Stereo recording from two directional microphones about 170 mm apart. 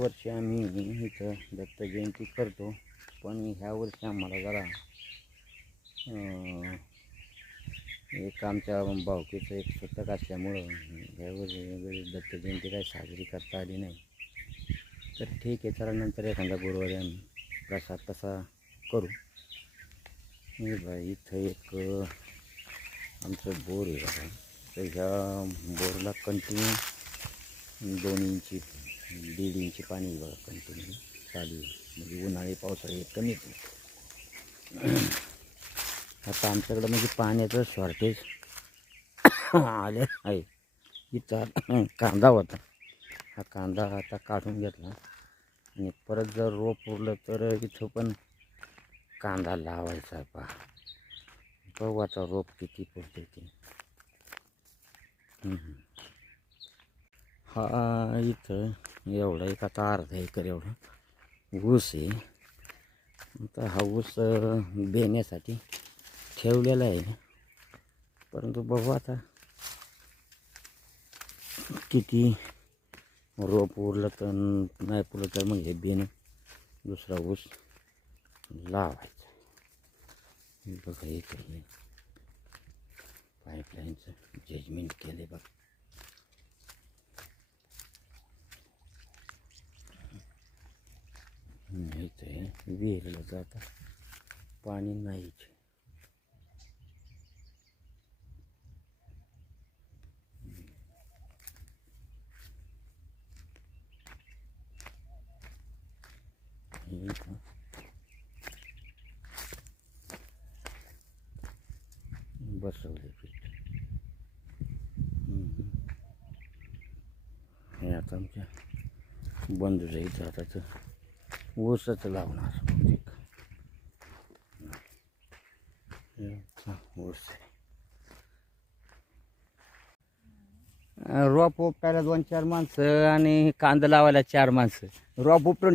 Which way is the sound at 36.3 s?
10° right (ahead or behind).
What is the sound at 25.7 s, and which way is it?
Speech, 15° right (ahead or behind).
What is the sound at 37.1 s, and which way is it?
Speech, 25° left (ahead or behind).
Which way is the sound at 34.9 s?
10° right (ahead or behind).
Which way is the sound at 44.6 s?
25° left (ahead or behind).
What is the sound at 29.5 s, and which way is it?
Speech, 15° left (ahead or behind).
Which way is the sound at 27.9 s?
5° left (ahead or behind).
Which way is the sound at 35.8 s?
5° right (ahead or behind).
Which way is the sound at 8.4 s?
Centre (ahead or behind).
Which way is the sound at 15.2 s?
5° left (ahead or behind).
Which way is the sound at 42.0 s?
10° left (ahead or behind).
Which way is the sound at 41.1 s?
25° left (ahead or behind).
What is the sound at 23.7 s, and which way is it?
Speech, 15° left (ahead or behind).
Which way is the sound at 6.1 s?
Centre (ahead or behind).